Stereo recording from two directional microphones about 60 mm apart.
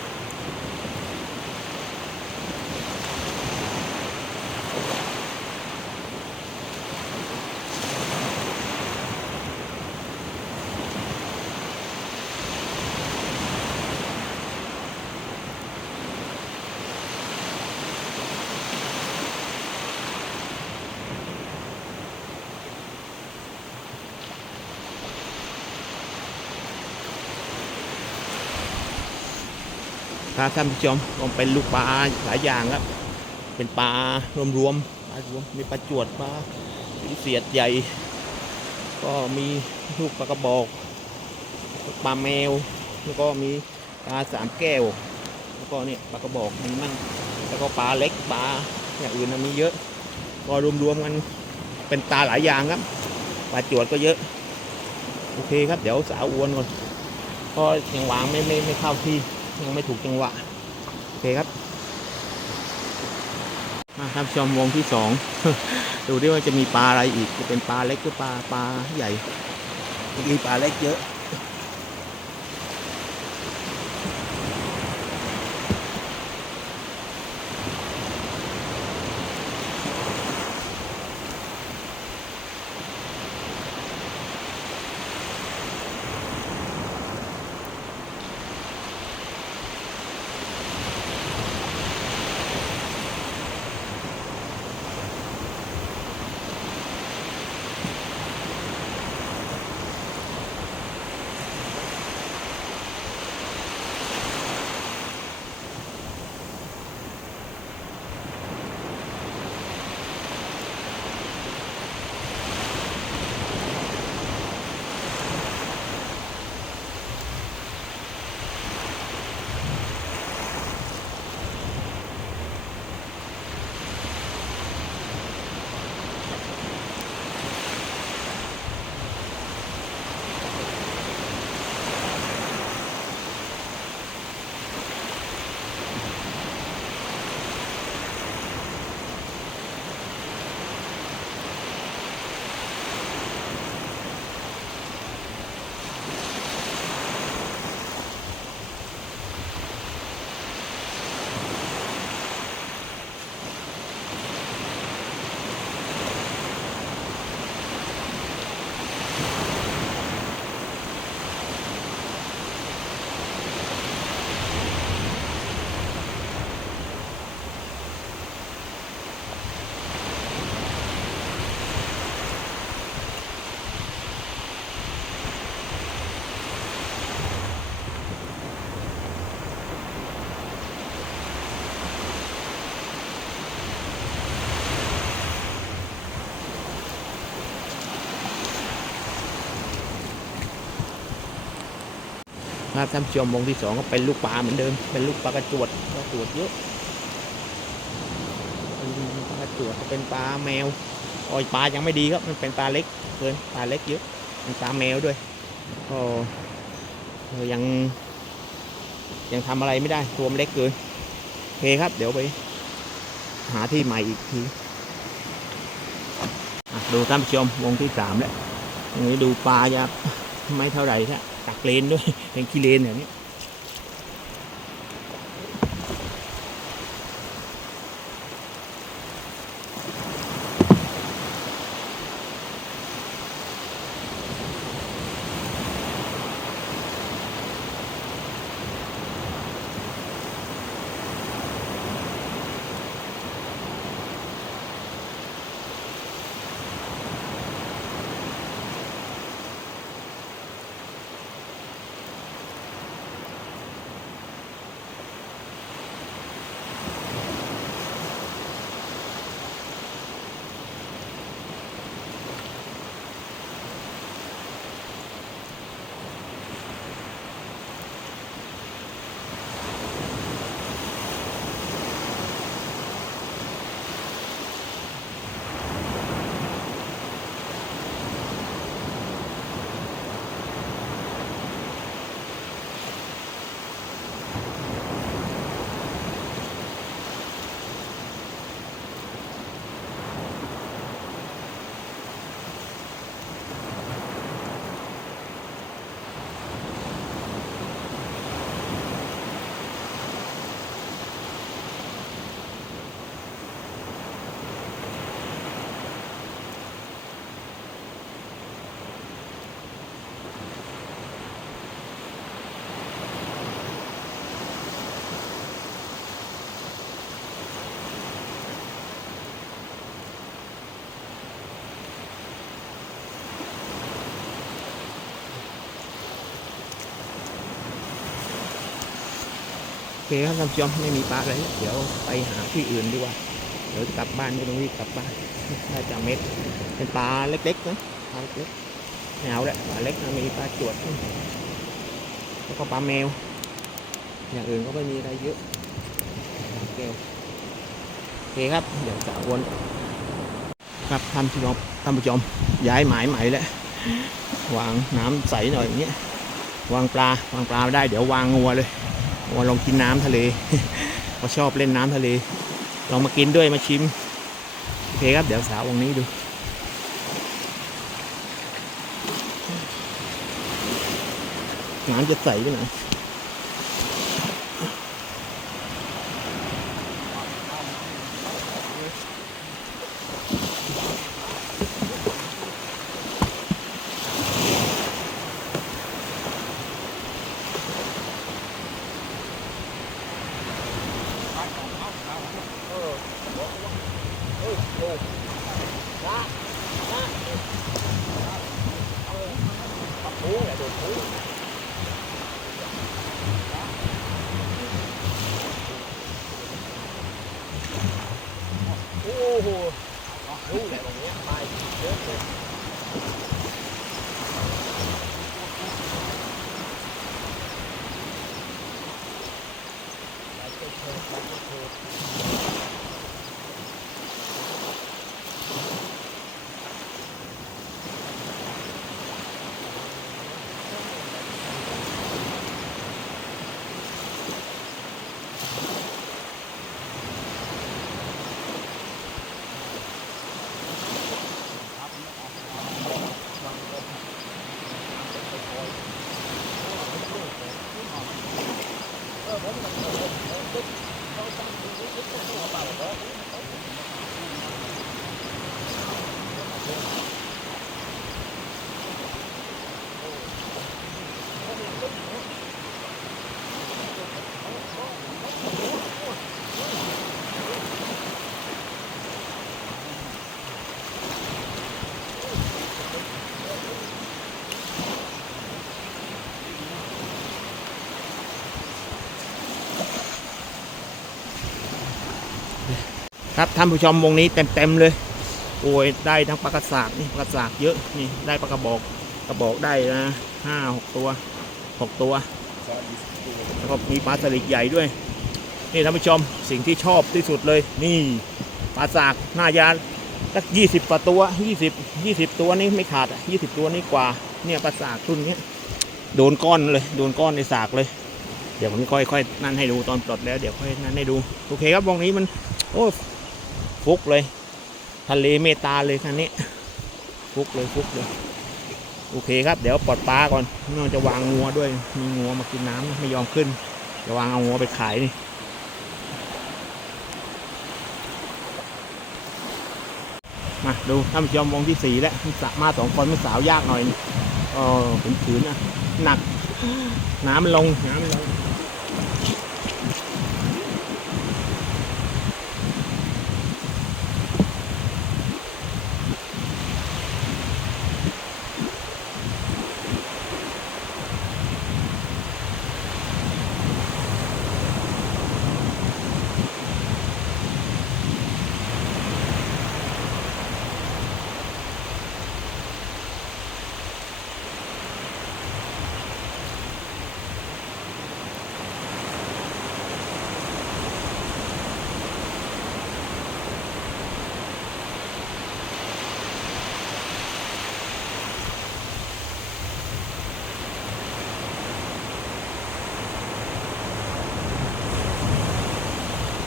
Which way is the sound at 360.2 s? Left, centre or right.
Centre.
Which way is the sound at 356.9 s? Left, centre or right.
Left.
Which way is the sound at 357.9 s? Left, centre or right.
Centre.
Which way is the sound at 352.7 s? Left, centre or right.
Centre.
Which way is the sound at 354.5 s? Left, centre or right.
Centre.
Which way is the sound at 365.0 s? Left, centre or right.
Centre.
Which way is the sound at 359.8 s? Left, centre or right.
Centre.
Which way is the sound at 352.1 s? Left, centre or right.
Centre.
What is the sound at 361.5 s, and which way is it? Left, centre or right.
Speech, centre.